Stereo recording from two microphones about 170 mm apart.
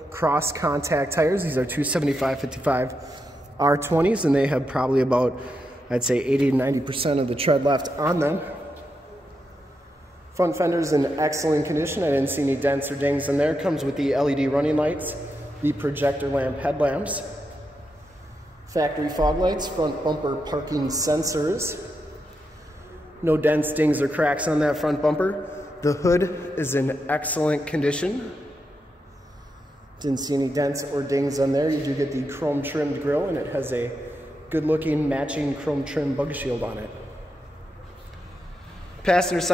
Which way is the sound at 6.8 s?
30° right (ahead or behind).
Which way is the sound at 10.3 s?
15° right (ahead or behind).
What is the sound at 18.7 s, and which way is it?
Speech, 20° right (ahead or behind).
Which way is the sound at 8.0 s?
15° right (ahead or behind).